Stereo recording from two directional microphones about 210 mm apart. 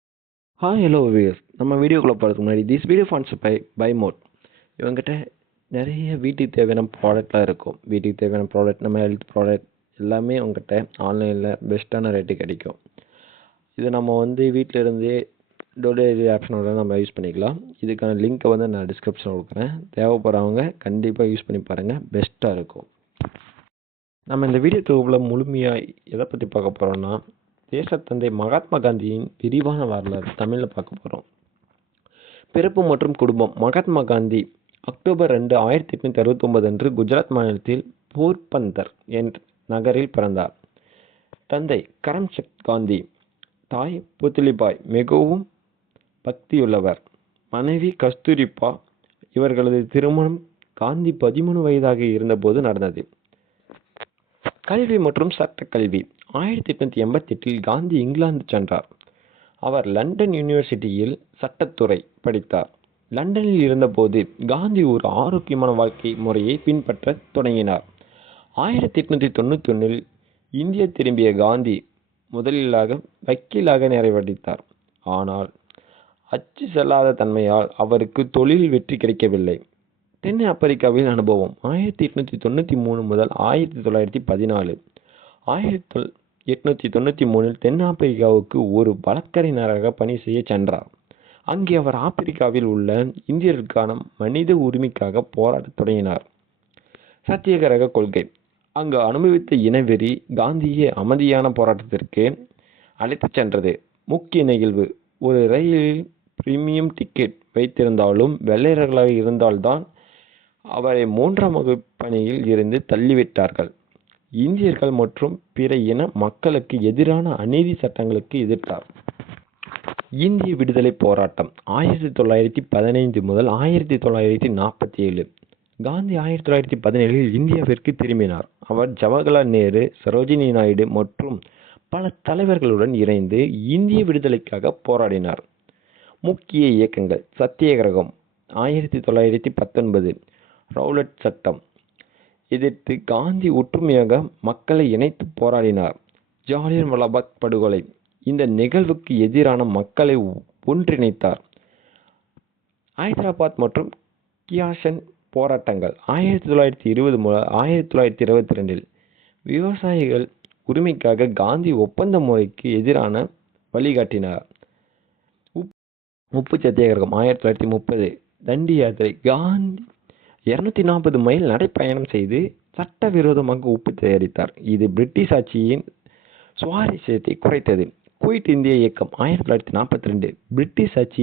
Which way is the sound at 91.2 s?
35° right (ahead or behind).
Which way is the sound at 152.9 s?
35° right (ahead or behind).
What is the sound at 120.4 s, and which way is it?
Speech, 40° right (ahead or behind).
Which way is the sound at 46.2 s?
35° right (ahead or behind).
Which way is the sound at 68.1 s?
30° right (ahead or behind).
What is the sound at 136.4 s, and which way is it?
Speech, 40° right (ahead or behind).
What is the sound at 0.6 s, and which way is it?
Speech, 35° right (ahead or behind).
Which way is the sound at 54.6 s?
35° right (ahead or behind).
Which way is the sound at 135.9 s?
35° right (ahead or behind).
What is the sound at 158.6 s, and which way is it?
Speech, 35° right (ahead or behind).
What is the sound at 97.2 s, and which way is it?
Speech, 40° right (ahead or behind).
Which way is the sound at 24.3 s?
35° right (ahead or behind).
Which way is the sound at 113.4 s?
40° right (ahead or behind).